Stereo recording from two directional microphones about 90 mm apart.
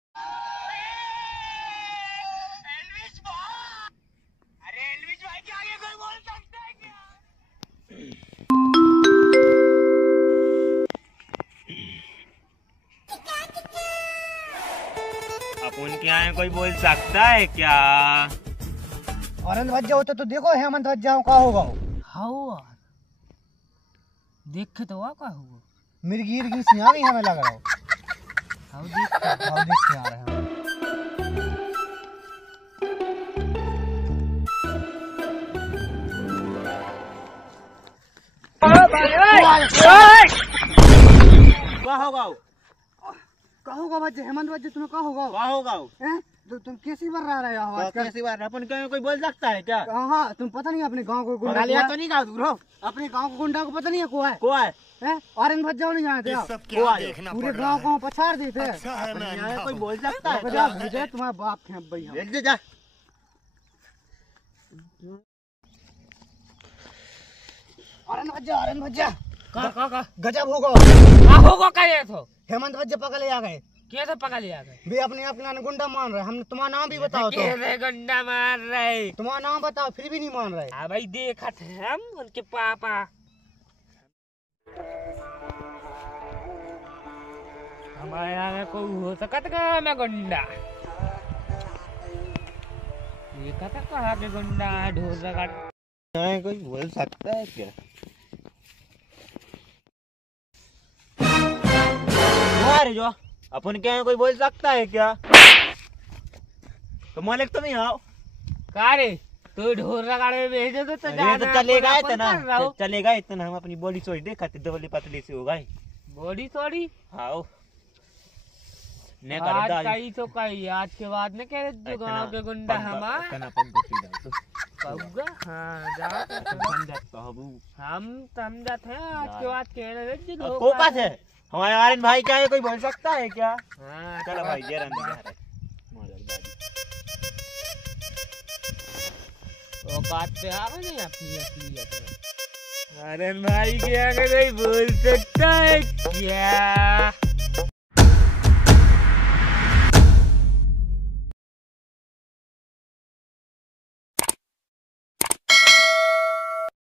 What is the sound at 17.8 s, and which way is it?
Speech, 45° right (ahead or behind).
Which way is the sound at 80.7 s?
10° left (ahead or behind).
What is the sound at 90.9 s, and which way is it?
Music, centre (ahead or behind).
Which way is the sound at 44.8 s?
20° right (ahead or behind).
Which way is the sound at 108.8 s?
5° right (ahead or behind).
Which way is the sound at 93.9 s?
40° right (ahead or behind).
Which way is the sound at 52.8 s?
25° right (ahead or behind).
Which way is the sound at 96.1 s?
40° right (ahead or behind).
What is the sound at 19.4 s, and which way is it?
Speech, 35° right (ahead or behind).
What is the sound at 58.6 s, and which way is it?
Speech, centre (ahead or behind).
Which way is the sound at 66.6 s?
90° right.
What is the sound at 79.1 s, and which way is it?
A man's voice, 30° right (ahead or behind).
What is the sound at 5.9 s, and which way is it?
Vehicle, 25° right (ahead or behind).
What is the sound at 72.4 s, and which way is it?
A man's voice, 30° right (ahead or behind).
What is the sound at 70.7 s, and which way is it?
Speech, centre (ahead or behind).